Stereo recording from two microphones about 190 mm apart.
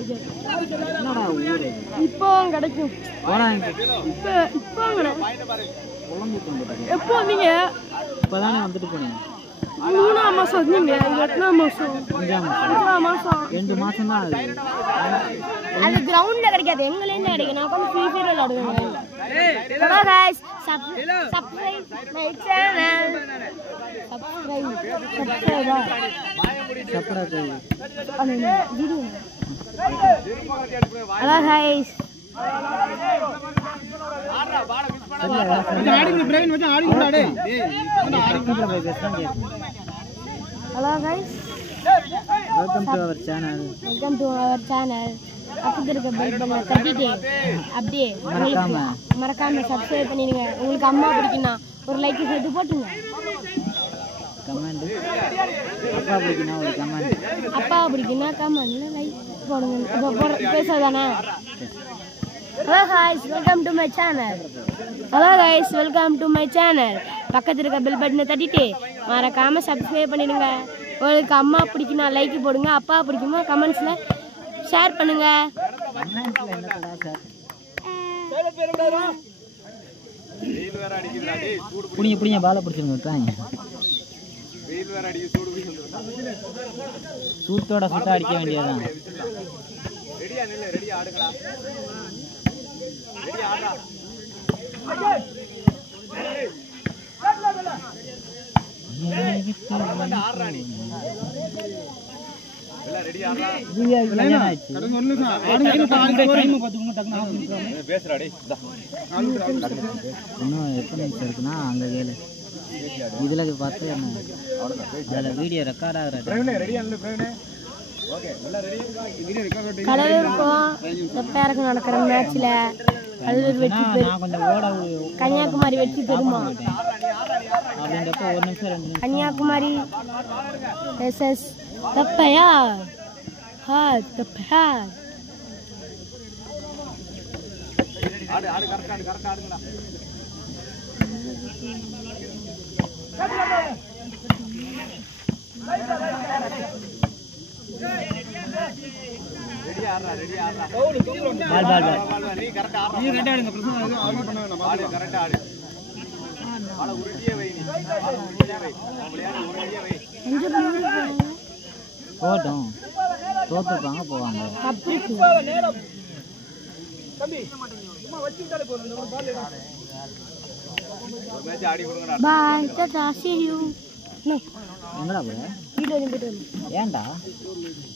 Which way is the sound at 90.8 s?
55° left (ahead or behind).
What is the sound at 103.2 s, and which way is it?
Speech, 55° left (ahead or behind).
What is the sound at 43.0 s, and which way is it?
Speech, 15° left (ahead or behind).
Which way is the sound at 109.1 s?
55° left (ahead or behind).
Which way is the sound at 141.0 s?
60° right (ahead or behind).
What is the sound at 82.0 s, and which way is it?
Speech, 30° left (ahead or behind).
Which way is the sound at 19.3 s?
60° left (ahead or behind).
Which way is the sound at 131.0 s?
15° right (ahead or behind).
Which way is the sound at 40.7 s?
15° right (ahead or behind).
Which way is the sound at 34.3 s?
45° left (ahead or behind).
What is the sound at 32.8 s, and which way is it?
Speech, 5° left (ahead or behind).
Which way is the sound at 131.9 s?
30° right (ahead or behind).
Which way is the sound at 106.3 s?
45° right (ahead or behind).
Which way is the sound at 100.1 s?
50° left (ahead or behind).